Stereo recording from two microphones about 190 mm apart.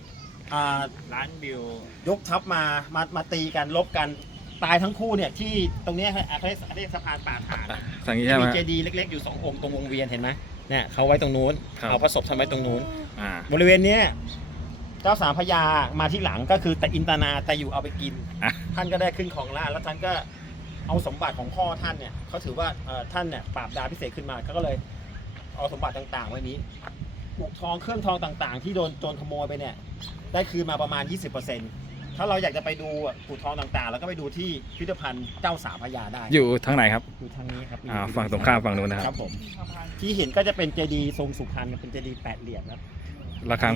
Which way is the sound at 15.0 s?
25° left (ahead or behind).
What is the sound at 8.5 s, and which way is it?
Speech, 75° left (ahead or behind).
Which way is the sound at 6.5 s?
50° left (ahead or behind).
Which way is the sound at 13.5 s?
75° left (ahead or behind).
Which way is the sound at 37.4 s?
10° left (ahead or behind).